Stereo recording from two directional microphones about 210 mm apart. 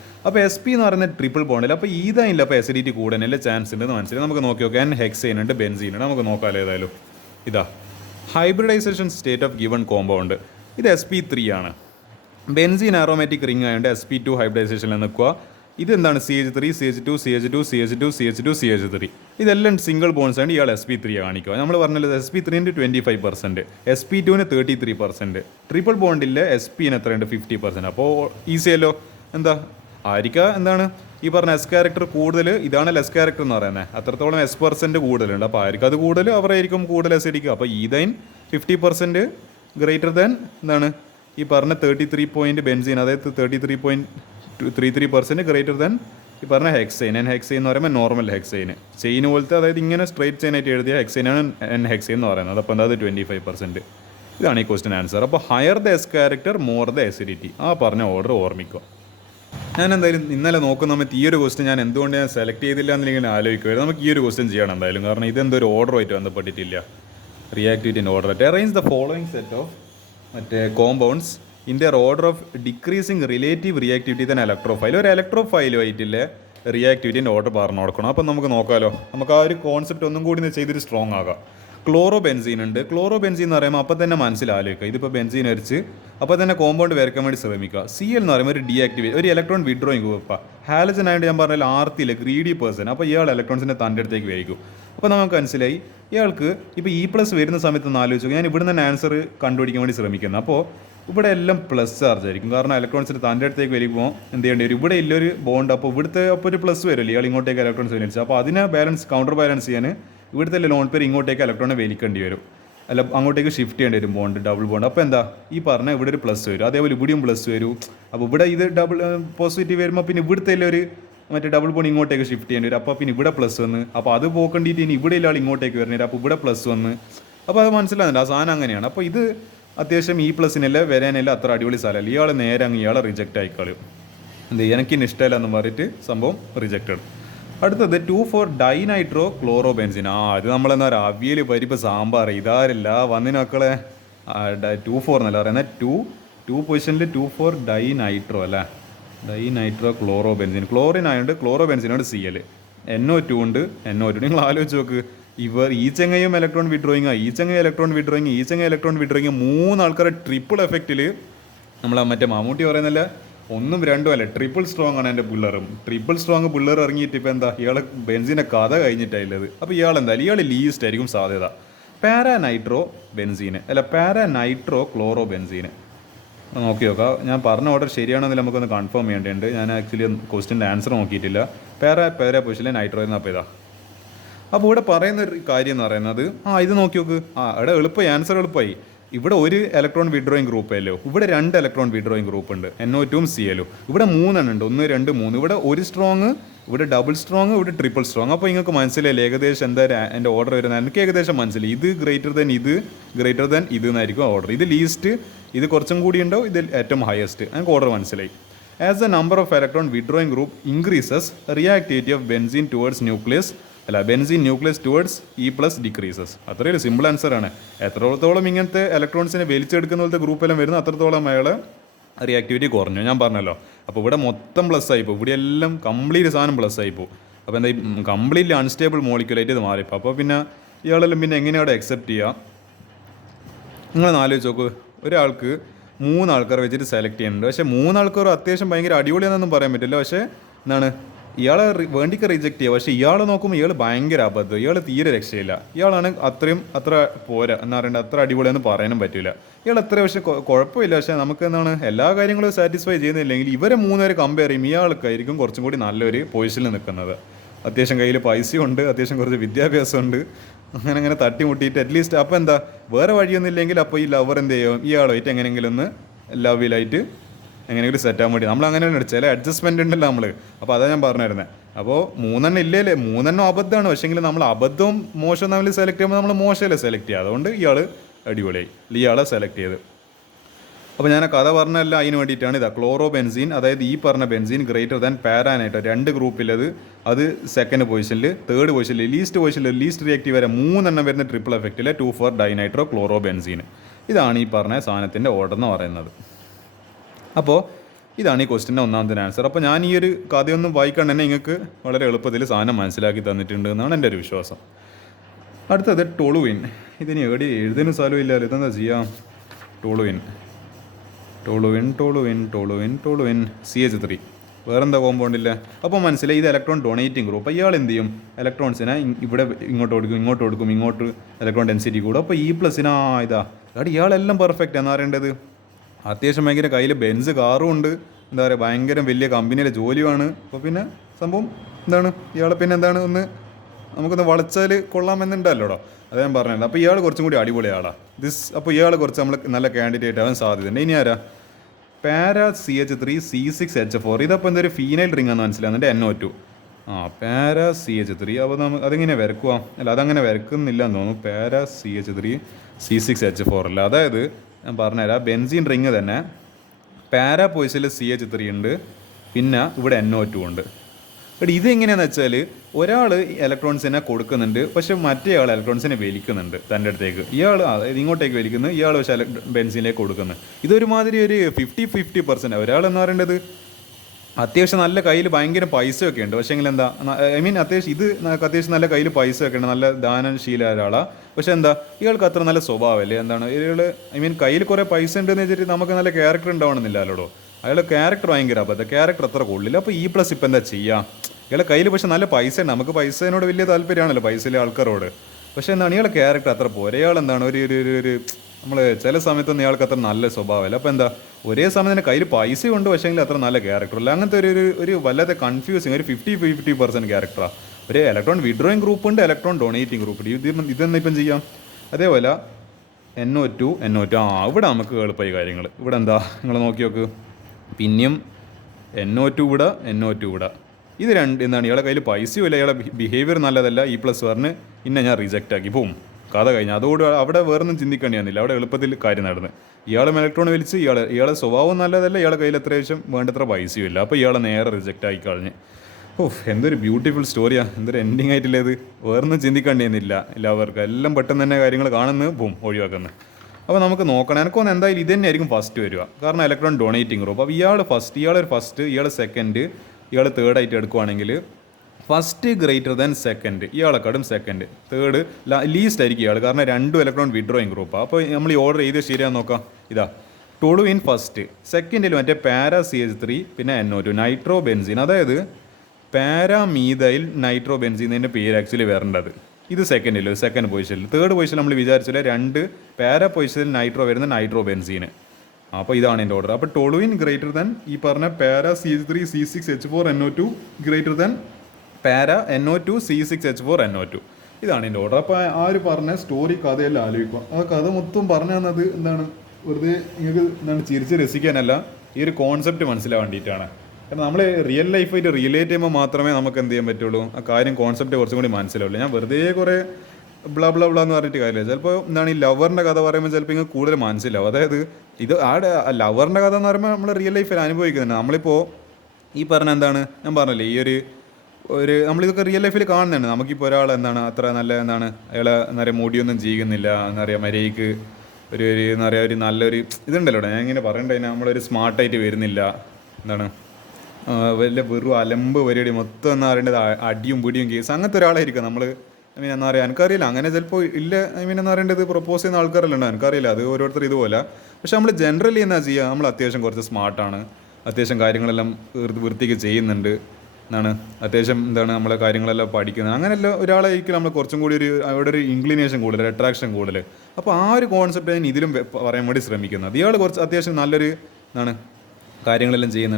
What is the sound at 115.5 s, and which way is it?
A man's voice, 50° left (ahead or behind).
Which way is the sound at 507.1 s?
50° left (ahead or behind).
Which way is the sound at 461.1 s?
50° left (ahead or behind).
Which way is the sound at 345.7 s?
50° left (ahead or behind).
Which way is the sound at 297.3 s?
50° left (ahead or behind).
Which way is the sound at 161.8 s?
55° left (ahead or behind).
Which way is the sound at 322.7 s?
50° left (ahead or behind).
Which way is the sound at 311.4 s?
50° left (ahead or behind).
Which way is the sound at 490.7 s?
40° left (ahead or behind).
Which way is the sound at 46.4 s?
50° left (ahead or behind).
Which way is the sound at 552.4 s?
55° left (ahead or behind).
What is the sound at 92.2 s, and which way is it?
A man's voice, 50° left (ahead or behind).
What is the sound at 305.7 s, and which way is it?
A man's voice, 50° left (ahead or behind).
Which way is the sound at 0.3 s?
50° left (ahead or behind).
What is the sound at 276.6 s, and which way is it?
A man's voice, 50° left (ahead or behind).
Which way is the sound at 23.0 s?
50° left (ahead or behind).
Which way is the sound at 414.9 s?
55° left (ahead or behind).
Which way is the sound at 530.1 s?
50° left (ahead or behind).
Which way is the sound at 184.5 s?
50° left (ahead or behind).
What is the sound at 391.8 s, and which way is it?
A man's voice, 50° left (ahead or behind).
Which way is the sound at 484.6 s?
45° left (ahead or behind).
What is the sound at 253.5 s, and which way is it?
Speech, 50° left (ahead or behind).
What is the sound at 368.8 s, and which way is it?
A man's voice, 50° left (ahead or behind).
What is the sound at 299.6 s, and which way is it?
A man's voice, 50° left (ahead or behind).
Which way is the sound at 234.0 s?
55° left (ahead or behind).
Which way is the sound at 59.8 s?
50° left (ahead or behind).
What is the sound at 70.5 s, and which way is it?
Speech, 50° left (ahead or behind).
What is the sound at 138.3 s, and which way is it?
A man's voice, 50° left (ahead or behind).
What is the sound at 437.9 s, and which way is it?
Speech, 50° left (ahead or behind).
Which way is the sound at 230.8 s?
50° left (ahead or behind).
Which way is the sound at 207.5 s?
50° left (ahead or behind).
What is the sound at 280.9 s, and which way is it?
A man's voice, 50° left (ahead or behind).